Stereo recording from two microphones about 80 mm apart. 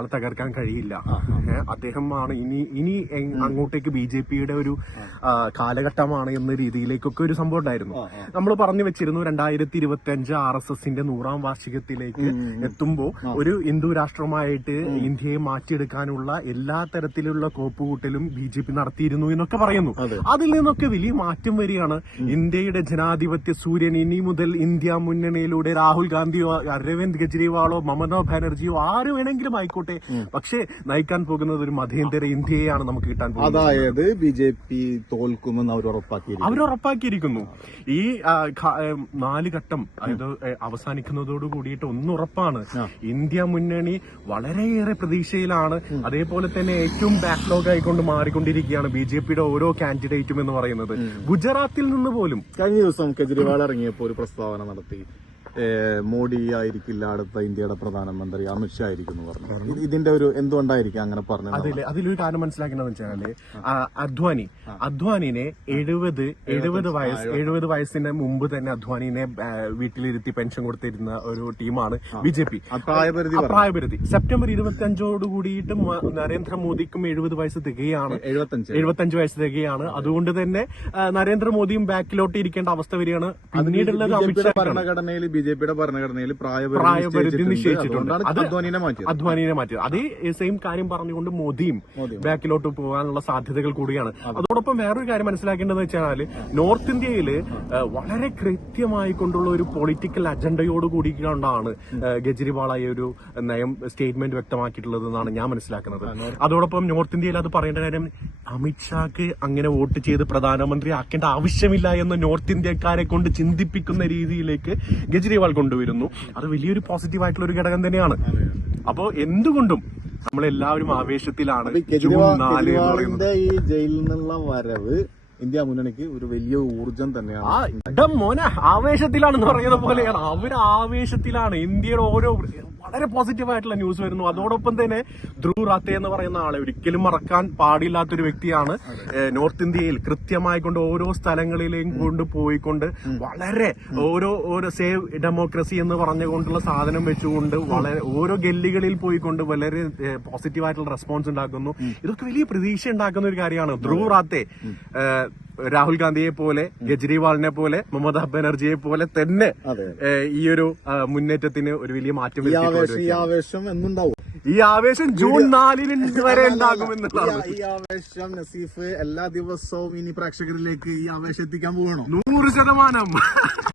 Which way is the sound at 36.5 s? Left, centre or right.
Centre.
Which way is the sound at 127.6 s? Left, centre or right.
Centre.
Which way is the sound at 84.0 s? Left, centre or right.
Centre.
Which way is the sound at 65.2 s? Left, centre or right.
Centre.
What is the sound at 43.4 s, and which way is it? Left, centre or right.
A man's voice, left.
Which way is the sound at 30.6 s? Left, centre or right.
Left.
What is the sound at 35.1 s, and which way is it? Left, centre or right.
A man's voice, left.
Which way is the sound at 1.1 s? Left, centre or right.
Centre.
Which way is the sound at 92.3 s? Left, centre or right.
Centre.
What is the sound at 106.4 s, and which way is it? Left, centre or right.
Speech, left.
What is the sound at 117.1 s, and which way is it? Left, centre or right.
A man's voice, left.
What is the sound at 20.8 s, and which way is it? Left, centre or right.
A man's voice, left.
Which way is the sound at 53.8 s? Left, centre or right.
Centre.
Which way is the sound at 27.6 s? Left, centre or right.
Left.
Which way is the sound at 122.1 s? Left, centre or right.
Left.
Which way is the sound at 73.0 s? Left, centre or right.
Centre.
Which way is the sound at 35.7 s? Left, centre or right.
Left.